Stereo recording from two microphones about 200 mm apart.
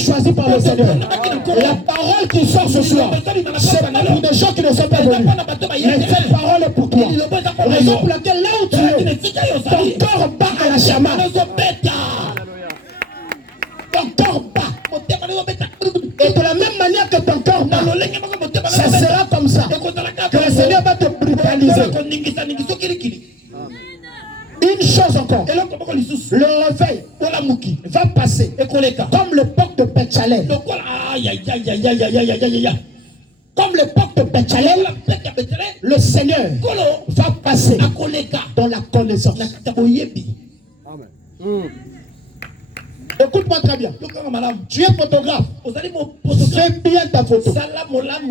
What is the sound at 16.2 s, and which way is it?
Music, 40° right (ahead or behind).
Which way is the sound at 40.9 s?
45° right (ahead or behind).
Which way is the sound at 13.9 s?
40° right (ahead or behind).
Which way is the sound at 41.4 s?
50° right (ahead or behind).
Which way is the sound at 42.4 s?
55° left (ahead or behind).